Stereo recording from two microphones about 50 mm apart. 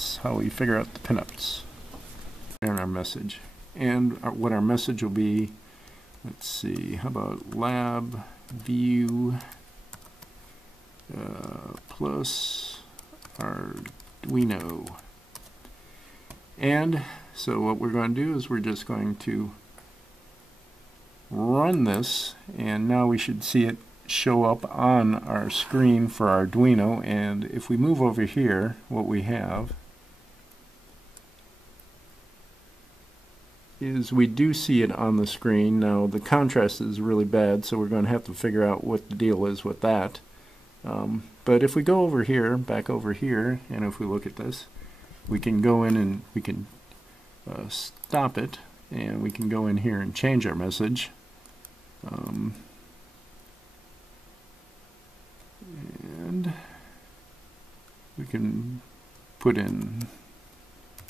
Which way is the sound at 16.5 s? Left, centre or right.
Centre.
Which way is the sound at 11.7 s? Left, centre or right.
Centre.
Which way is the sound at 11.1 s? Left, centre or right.
Centre.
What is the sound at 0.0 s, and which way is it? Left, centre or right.
Speech, centre.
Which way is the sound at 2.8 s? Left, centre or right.
Centre.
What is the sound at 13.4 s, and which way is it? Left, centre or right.
Speech, centre.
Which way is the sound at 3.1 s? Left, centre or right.
Centre.